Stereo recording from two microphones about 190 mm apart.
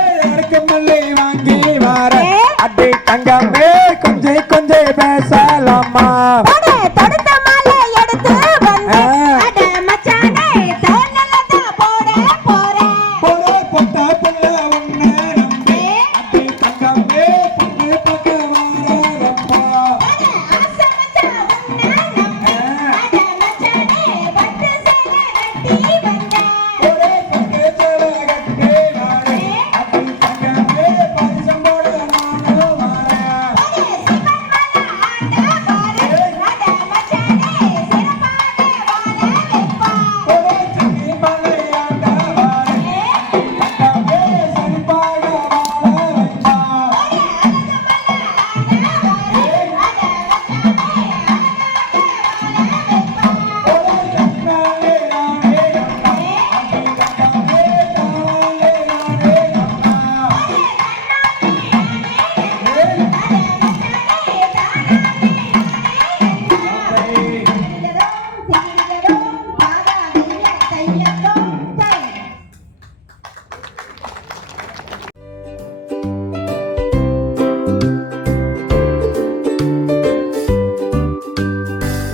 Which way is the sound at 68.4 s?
60° right (ahead or behind).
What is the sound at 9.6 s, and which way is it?
Music, centre (ahead or behind).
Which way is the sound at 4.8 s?
Centre (ahead or behind).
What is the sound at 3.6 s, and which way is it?
A man's voice, 15° right (ahead or behind).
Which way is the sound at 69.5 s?
60° right (ahead or behind).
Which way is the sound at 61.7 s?
60° right (ahead or behind).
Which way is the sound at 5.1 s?
15° right (ahead or behind).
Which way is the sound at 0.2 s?
55° right (ahead or behind).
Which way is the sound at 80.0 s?
5° right (ahead or behind).